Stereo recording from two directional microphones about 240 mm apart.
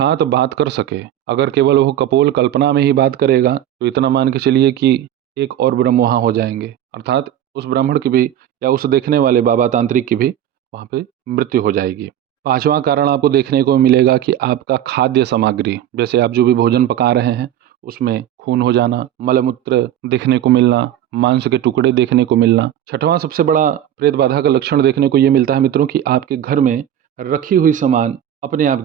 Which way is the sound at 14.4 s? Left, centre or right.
Right.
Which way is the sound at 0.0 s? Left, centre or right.
Right.